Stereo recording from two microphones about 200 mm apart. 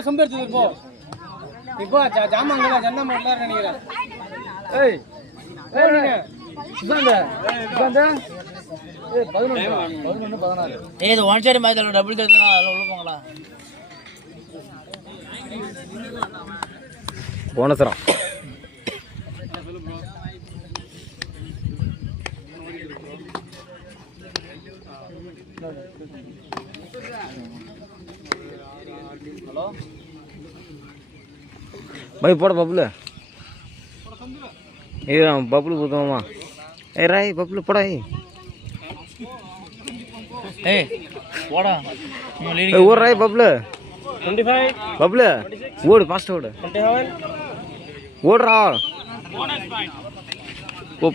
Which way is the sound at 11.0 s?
35° right (ahead or behind).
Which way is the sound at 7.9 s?
55° right (ahead or behind).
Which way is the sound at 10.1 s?
55° right (ahead or behind).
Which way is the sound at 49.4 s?
Centre (ahead or behind).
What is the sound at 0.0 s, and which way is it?
A man's voice, 60° right (ahead or behind).